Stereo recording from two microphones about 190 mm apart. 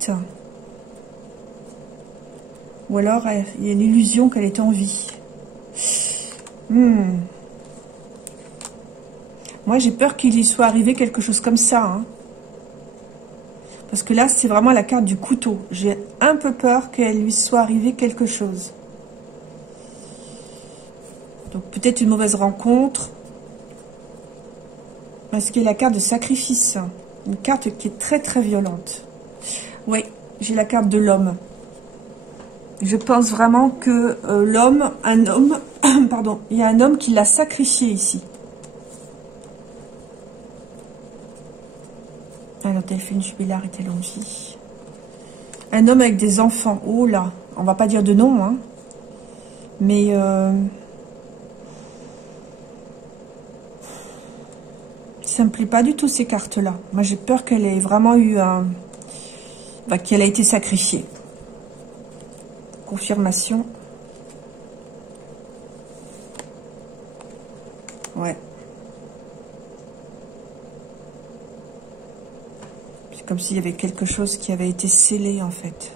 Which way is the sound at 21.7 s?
40° right (ahead or behind).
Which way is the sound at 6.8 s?
45° right (ahead or behind).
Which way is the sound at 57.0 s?
35° right (ahead or behind).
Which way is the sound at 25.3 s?
35° right (ahead or behind).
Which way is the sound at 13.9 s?
40° right (ahead or behind).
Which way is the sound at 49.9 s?
35° right (ahead or behind).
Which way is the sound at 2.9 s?
40° right (ahead or behind).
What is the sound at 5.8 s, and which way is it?
Snort, 45° right (ahead or behind).